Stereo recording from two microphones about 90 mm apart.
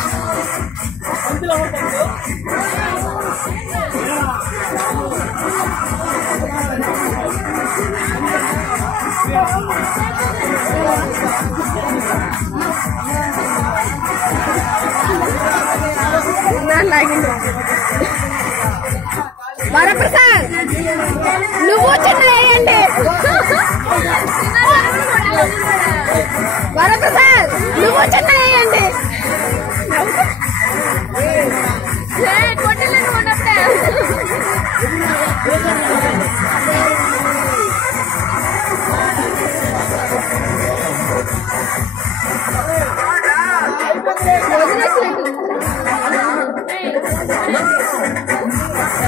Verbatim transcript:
వరప్రసాద్ నువ్వు చిన్న వేయండి. వరప్రసాద్ నువ్వు చిన్న వేయండి.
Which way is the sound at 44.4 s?
20° left (ahead or behind).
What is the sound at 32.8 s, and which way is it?
Music, 20° left (ahead or behind).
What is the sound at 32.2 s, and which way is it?
Music, 20° left (ahead or behind).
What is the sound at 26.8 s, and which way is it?
Music, 25° right (ahead or behind).